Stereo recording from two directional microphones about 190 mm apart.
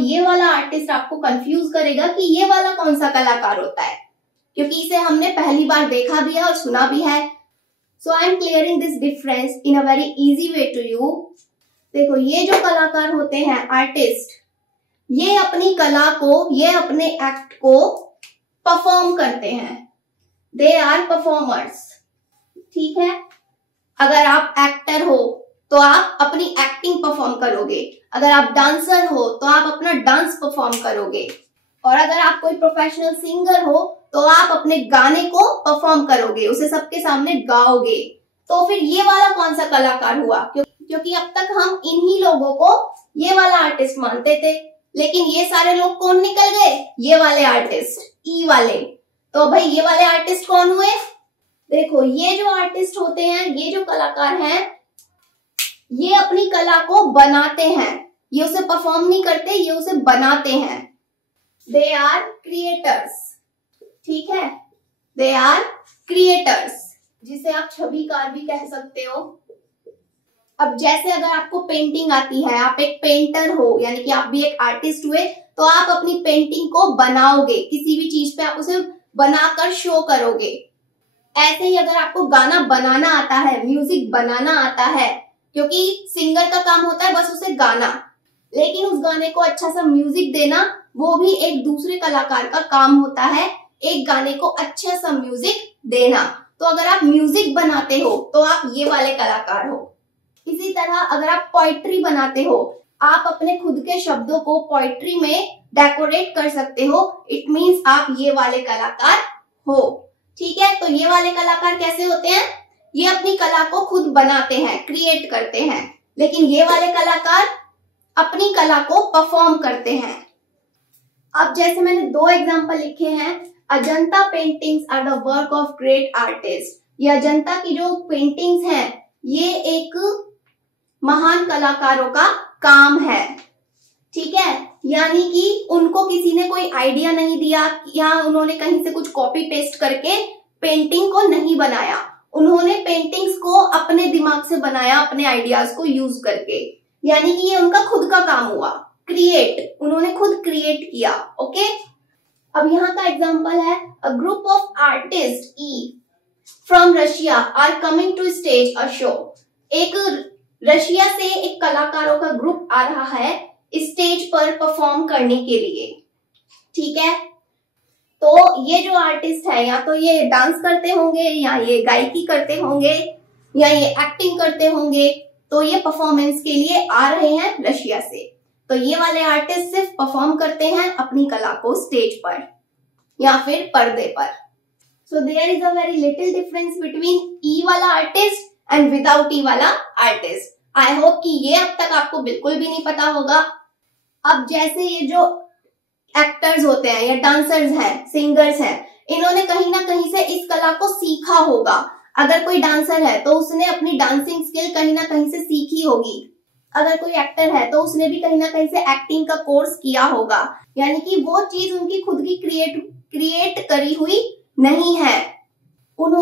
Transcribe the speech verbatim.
ये वाला आर्टिस्ट आपको कंफ्यूज करेगा कि ये वाला कौन सा कलाकार होता है, क्योंकि इसे हमने पहली बार देखा भी है और सुना भी है। सो I am clearing this difference in a very easy way to you. देखो, ये जो कलाकार होते हैं, आर्टिस्ट, ये अपनी कला को, ये अपने एक्ट को परफॉर्म करते हैं। They are performers. ठीक है, अगर आप एक्टर हो तो आप अपनी एक्टिंग परफॉर्म करोगे, अगर आप डांसर हो तो आप अपना डांस परफॉर्म करोगे, और अगर आप कोई प्रोफेशनल सिंगर हो तो आप अपने गाने को परफॉर्म करोगे, उसे सबके सामने गाओगे। तो फिर ये वाला कौन सा कलाकार हुआ? क्योंकि अब तक हम इन्हीं लोगों को ये वाला आर्टिस्ट मानते थे, लेकिन ये सारे लोग कौन निकल गए? ये वाले आर्टिस्ट, ई वाले। तो भाई ये वाले आर्टिस्ट कौन हुए? देखो, ये जो आर्टिस्ट होते हैं, ये जो कलाकार हैं, ये अपनी कला को बनाते हैं, ये उसे परफॉर्म नहीं करते, ये उसे बनाते हैं। They are creators. ठीक है, दे आर क्रिएटर्स, जिसे आप छविकार भी कह सकते हो। अब जैसे अगर आपको पेंटिंग आती है, आप एक पेंटर हो, यानी कि आप भी एक आर्टिस्ट हुए, तो आप अपनी पेंटिंग को बनाओगे, किसी भी चीज पे आप उसे बनाकर शो करोगे। ऐसे ही अगर आपको गाना बनाना आता है, म्यूजिक बनाना आता है, क्योंकि सिंगर का काम होता है बस उसे गाना, लेकिन उस गाने को अच्छा सा म्यूजिक देना वो भी एक दूसरे कलाकार का काम होता है, एक गाने को अच्छा सा म्यूजिक देना। तो अगर आप म्यूजिक बनाते हो तो आप ये वाले कलाकार हो। इसी तरह अगर आप पोइट्री बनाते हो, आप अपने खुद के शब्दों को पोइट्री में डेकोरेट कर सकते हो, इट मीन्स आप ये वाले कलाकार हो। ठीक है, तो ये वाले कलाकार कैसे होते हैं? ये अपनी कला को खुद बनाते हैं, क्रिएट करते हैं, लेकिन ये वाले कलाकार अपनी कला को परफॉर्म करते हैं। अब जैसे मैंने दो एग्जांपल लिखे हैं, Ajanta paintings are the work of great artist. ये अजंता की जो पेंटिंग्स हैं, ये एक महान कलाकारों का काम है। ठीक है, यानी कि उनको किसी ने कोई आइडिया नहीं दिया या उन्होंने कहीं से कुछ कॉपी पेस्ट करके पेंटिंग को नहीं बनाया, उन्होंने पेंटिंग्स को अपने दिमाग से बनाया, अपने आइडियाज को यूज करके, यानी कि ये उनका खुद का काम हुआ, क्रिएट, उन्होंने खुद क्रिएट किया। ओके, अब यहाँ का एग्जांपल है, a group of artist E from Russia are coming two stage a show. एक रशिया से एक कलाकारों का ग्रुप आ रहा है स्टेज पर परफॉर्म करने के लिए। ठीक है, तो ये जो आर्टिस्ट है, या तो ये डांस करते होंगे, या ये गायकी करते होंगे, या ये एक्टिंग करते होंगे, तो ये परफॉर्मेंस के लिए आ रहे हैं रशिया से। तो ये वाले आर्टिस्ट सिर्फ परफॉर्म करते हैं अपनी कला को स्टेज पर या फिर पर्दे पर। So there is a very little difference between ई वाला आर्टिस्ट एंड विदाउट ई वाला आर्टिस्ट। आई होप कि ये अब तक आपको बिल्कुल भी नहीं पता होगा। अब जैसे ये जो एक्टर्स होते हैं या डांसर्स हैं, सिंगर्स हैं, इन्होंने कहीं ना कहीं से इस कला को सीखा होगा। अगर कोई डांसर है तो उसने अपनी डांसिंग स्किल कहीं ना कहीं से सीखी होगी, अगर कोई एक्टर है तो उसने भी कहीं ना कहीं से एक्टिंग का कोर्स किया होगा, यानी कि वो चीज उनकी खुद की क्रिएट क्रिएट करी हुई नहीं है।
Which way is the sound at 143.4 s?
10° right (ahead or behind).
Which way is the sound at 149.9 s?
10° right (ahead or behind).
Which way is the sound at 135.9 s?
10° right (ahead or behind).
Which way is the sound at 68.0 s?
25° left (ahead or behind).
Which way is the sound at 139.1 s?
10° right (ahead or behind).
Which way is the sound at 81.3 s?
25° left (ahead or behind).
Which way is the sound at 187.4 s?
20° left (ahead or behind).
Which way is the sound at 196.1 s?
20° left (ahead or behind).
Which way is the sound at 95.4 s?
20° left (ahead or behind).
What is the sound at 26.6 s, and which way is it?
A woman's voice, 25° left (ahead or behind).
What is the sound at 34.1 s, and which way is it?
A child's voice, 15° left (ahead or behind).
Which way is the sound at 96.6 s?
20° left (ahead or behind).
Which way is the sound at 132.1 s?
15° right (ahead or behind).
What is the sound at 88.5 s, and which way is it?
A woman's voice, 25° left (ahead or behind).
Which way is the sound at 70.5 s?
25° left (ahead or behind).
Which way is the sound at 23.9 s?
10° left (ahead or behind).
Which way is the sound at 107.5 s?
20° left (ahead or behind).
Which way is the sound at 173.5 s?
20° left (ahead or behind).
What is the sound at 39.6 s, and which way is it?
A woman's voice, 30° left (ahead or behind).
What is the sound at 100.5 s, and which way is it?
A woman's voice, 20° left (ahead or behind).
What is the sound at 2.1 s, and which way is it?
A child's voice, 10° left (ahead or behind).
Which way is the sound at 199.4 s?
20° left (ahead or behind).